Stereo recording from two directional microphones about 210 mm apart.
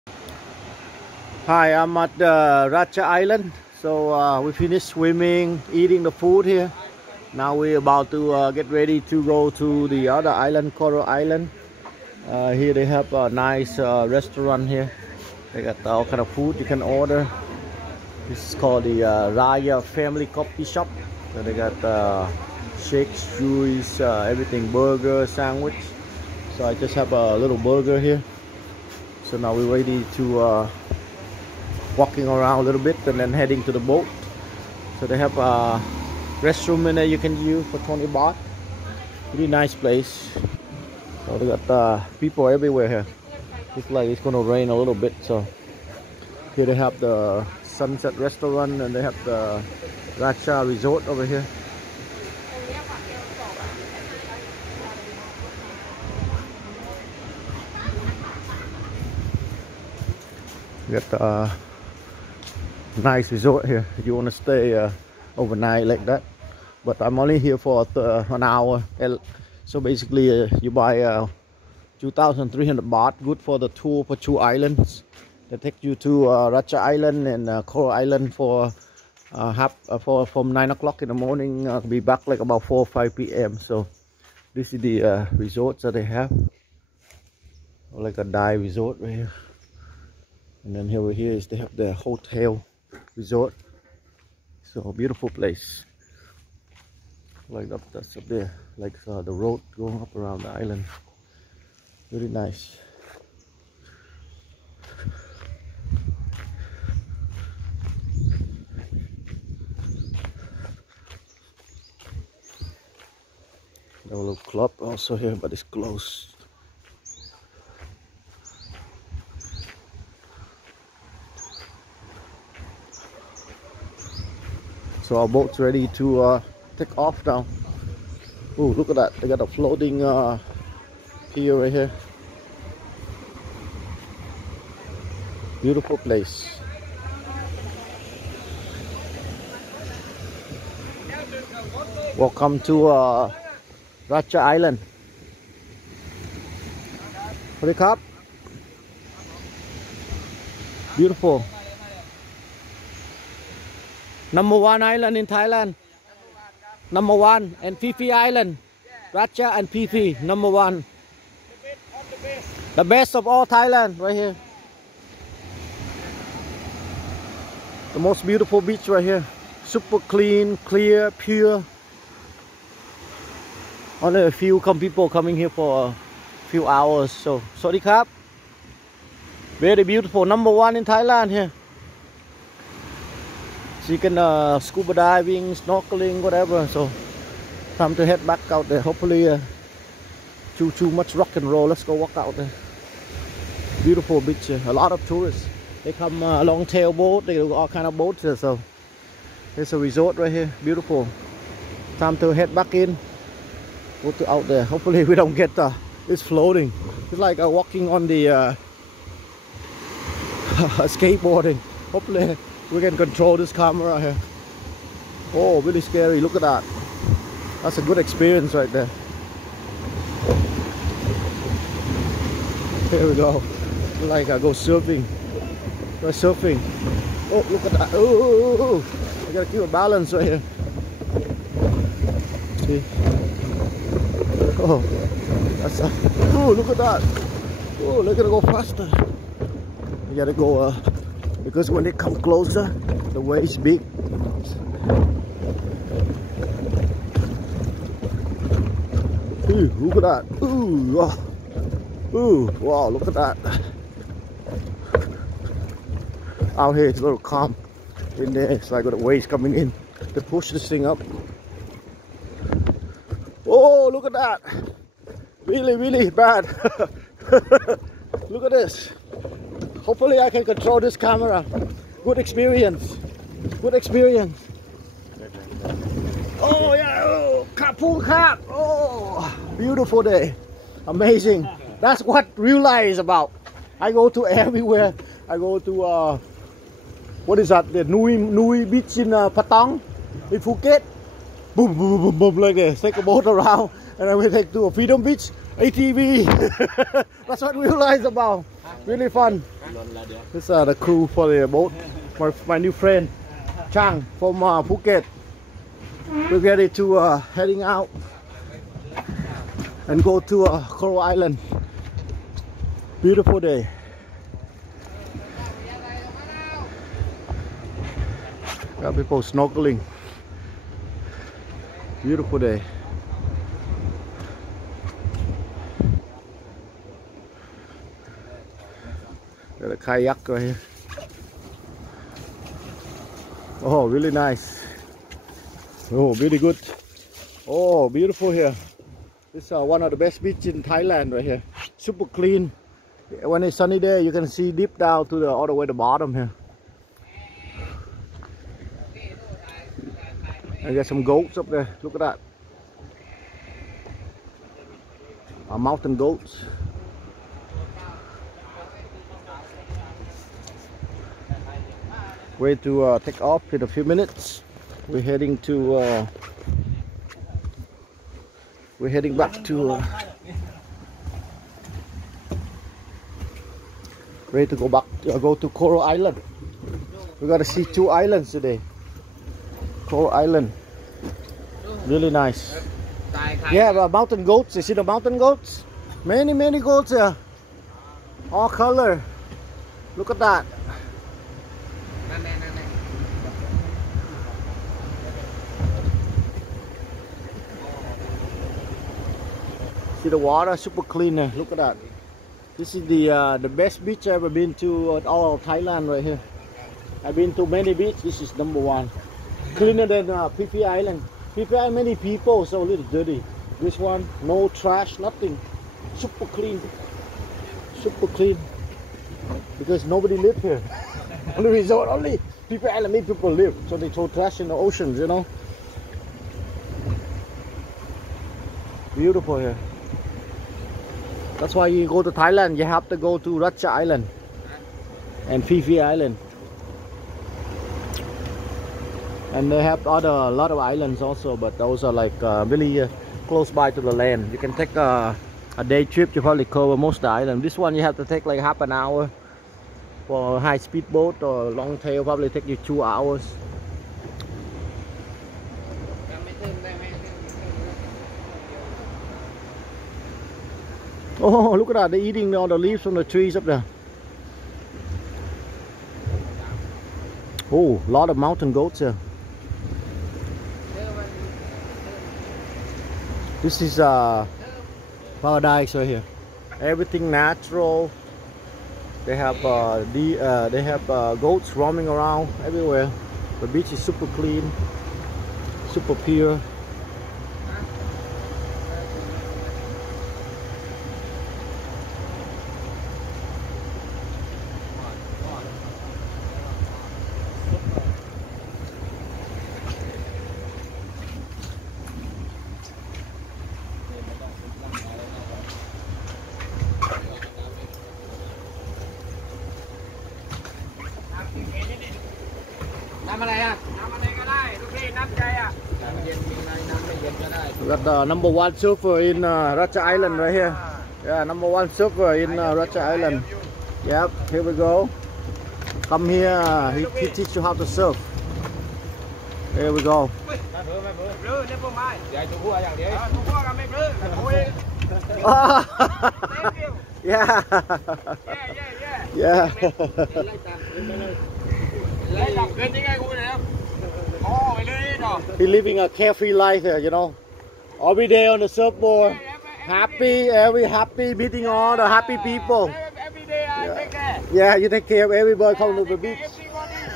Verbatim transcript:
Hi, I'm at uh, Ratcha Island. So uh, we finished swimming, eating the food here. Now we're about to uh, get ready to go to the other island, Coral Island. Uh, here they have a nice uh, restaurant here. They got all kind of food you can order. This is called the uh, Raya Family Coffee Shop. So they got uh, shakes, juice, uh, everything, burger, sandwich. So I just have a little burger here. So now we're ready to uh, walking around a little bit and then heading to the boat. So they have a restroom in there you can use for twenty baht. Really nice place. So they got uh, people everywhere here. Looks like it's gonna rain a little bit. So here they have the Sunset Restaurant and they have the Ratcha Resort over here. You got the uh, nice resort here if you want to stay uh, overnight like that. But I'm only here for uh, an hour. So basically uh, you buy uh, two thousand three hundred baht, good for the tour for two islands. They take you to uh, Ratcha Island and uh, Coral Island for uh, half uh, for from nine o'clock in the morning. I'll be back like about four or five P M So this is the uh, resorts that they have, like a dive resort right here. And then over here is they have the hotel resort. So a beautiful place. Like up, that's up there, like uh, the road going up around the island. Really nice. A little club also here, but it's closed. So our boat's ready to uh, take off now. Oh, look at that! They got a floating uh, pier right here. Beautiful place. Welcome to uh, Ratcha Island. สวัสดีครับ Beautiful. Number one island in Thailand. Number one and Phi Phi Island. Ratcha and Phi Phi, number one. The best of all Thailand, right here. The most beautiful beach right here. Super clean, clear, pure. Only a few come people coming here for a few hours. So, sorry krap. Very beautiful. Number one in Thailand here. So you can uh, scuba diving, snorkeling, whatever. So time to head back out there. Hopefully uh, too too much rock and roll. Let's go walk out there. Beautiful beach here. A lot of tourists. They come uh, long tail boat. They do all kind of boats here. So there's a resort right here. Beautiful. Time to head back in. Go to out there. Hopefully we don't get uh, it's floating. It's like uh, walking on the uh, skateboarding. Hopefully we can control this camera here. Oh, really scary. Look at that. That's a good experience right there. Here we go. Like I go surfing. Go surfing. Oh, look at that. Oh, I gotta keep a balance right here. See? Oh, that's a, oh, look at that. Oh, they're gonna go faster. You gotta go uh, because when they come closer, the wave is big. Ooh, look at that. Ooh, oh. Ooh, wow, look at that. Out here it's a little calm. In there it's like the waves coming in to push this thing up. Oh, look at that. Really, really bad. Look at this. Hopefully I can control this camera. Good experience. Good experience. Oh yeah, oh, Kapung Kap. Oh, beautiful day. Amazing. That's what real life is about. I go to everywhere. I go to uh, What is that? The Nui Nui beach in uh, Patong, in Phuket. Boom, boom, boom, boom, like this. Take a boat around, and then we take to a Freedom Beach. A T V. That's what we realized about. Really fun. This is uh, the crew for the boat. My, my new friend Chang from uh, Phuket. We're ready to uh, heading out and go to uh, Coral Island. Beautiful day. Got people snorkeling. Beautiful day. Got a kayak right here. Oh, really nice. Oh, really good. Oh, beautiful here. This is uh, one of the best beaches in Thailand right here. Super clean. When it's sunny day, you can see deep down to the all the way to the bottom here. I got some goats up there. Look at that. Our mountain goats. Way to uh, take off in a few minutes. We're heading to. Uh, we're heading back to. Uh, ready to go back. Uh, go to Coral Island. We gotta see two islands today. Coral Island. Really nice. Yeah, but mountain goats. You see the mountain goats? Many, many goats here. All color. Look at that. See the water, super clean there. Look at that. This is the uh, the best beach I've ever been to at all of Thailand right here. I've been to many beaches. This is number one. Cleaner than uh, Phi Phi Island. Phi Phi Island, many people, so a little dirty. This one, no trash, nothing. Super clean. Super clean. Because nobody lives here. On the resort only. Phi Phi Island, many people live. So they throw trash in the oceans, you know. Beautiful here. That's why you go to Thailand, you have to go to Ratcha Island and Phi Phi Island. And they have other a lot of islands also, but those are like uh, really uh, close by to the land. You can take a, a day trip, you probably cover most of the island. This one you have to take like half an hour for a high speed boat, or long tail probably take you two hours. Oh, look at that, they're eating all the leaves from the trees up there. Oh, a lot of mountain goats here. This is uh, paradise right here. Everything natural. They have uh, the uh, they have uh, goats roaming around everywhere. The beach is super clean, super pure. We got the number one surfer in uh, Ratcha Island right here. Yeah, number one surfer in uh, Ratcha Island. Yep, here we go. Come here, uh, he, he teach you how to surf. Here we go. Yeah. Yeah. He's living a carefree life here, you know. Every day on the surfboard, happy, every happy, meeting all the happy people. Every day I take care. Yeah, you take care of everybody coming to the beach.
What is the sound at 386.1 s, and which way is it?
A man's voice, 20° left (ahead or behind).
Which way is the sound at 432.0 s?
10° left (ahead or behind).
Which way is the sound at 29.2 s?
10° left (ahead or behind).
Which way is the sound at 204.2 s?
25° right (ahead or behind).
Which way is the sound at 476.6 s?
15° left (ahead or behind).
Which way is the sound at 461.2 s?
10° left (ahead or behind).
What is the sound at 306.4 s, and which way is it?
Speech, 5° left (ahead or behind).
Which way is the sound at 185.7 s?
5° left (ahead or behind).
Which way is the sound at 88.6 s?
Centre (ahead or behind).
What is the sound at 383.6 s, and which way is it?
Speech, 20° right (ahead or behind).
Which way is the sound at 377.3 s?
15° right (ahead or behind).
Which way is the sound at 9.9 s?
10° right (ahead or behind).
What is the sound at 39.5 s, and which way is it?
Speech, 30° left (ahead or behind).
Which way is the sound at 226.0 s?
25° left (ahead or behind).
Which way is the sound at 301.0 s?
Centre (ahead or behind).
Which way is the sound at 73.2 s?
35° left (ahead or behind).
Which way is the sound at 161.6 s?
35° left (ahead or behind).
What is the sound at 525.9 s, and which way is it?
Speech, 15° left (ahead or behind).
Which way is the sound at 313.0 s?
25° left (ahead or behind).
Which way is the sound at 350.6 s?
Centre (ahead or behind).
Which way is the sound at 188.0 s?
10° right (ahead or behind).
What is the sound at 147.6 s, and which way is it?
Speech, 20° left (ahead or behind).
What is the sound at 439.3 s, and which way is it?
Speech, 20° left (ahead or behind).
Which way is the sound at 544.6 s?
Centre (ahead or behind).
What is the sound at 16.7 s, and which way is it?
Speech, 20° left (ahead or behind).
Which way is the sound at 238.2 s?
25° left (ahead or behind).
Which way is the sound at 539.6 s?
30° left (ahead or behind).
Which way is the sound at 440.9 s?
30° left (ahead or behind).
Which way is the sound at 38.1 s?
20° left (ahead or behind).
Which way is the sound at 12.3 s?
35° right (ahead or behind).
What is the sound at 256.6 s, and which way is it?
Speech, 15° left (ahead or behind).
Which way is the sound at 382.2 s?
Centre (ahead or behind).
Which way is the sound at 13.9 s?
30° right (ahead or behind).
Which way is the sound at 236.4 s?
15° left (ahead or behind).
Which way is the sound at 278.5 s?
15° left (ahead or behind).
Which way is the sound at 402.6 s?
20° left (ahead or behind).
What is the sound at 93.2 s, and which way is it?
Speech, 20° left (ahead or behind).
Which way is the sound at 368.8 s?
5° right (ahead or behind).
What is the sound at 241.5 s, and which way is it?
Speech, 15° left (ahead or behind).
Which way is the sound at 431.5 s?
25° left (ahead or behind).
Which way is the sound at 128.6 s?
20° left (ahead or behind).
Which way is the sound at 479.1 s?
10° left (ahead or behind).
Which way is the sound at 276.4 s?
45° left (ahead or behind).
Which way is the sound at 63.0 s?
10° left (ahead or behind).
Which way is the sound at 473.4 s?
20° left (ahead or behind).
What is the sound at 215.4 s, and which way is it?
Speech, 30° left (ahead or behind).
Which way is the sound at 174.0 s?
10° left (ahead or behind).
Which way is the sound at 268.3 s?
25° left (ahead or behind).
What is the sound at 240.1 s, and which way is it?
Speech, 30° left (ahead or behind).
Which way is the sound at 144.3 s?
15° left (ahead or behind).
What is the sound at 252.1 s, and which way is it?
Speech, 15° left (ahead or behind).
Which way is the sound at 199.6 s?
15° left (ahead or behind).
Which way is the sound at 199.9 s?
5° left (ahead or behind).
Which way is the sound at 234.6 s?
15° left (ahead or behind).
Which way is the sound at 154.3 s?
35° left (ahead or behind).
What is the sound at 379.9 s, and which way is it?
Speech, 10° right (ahead or behind).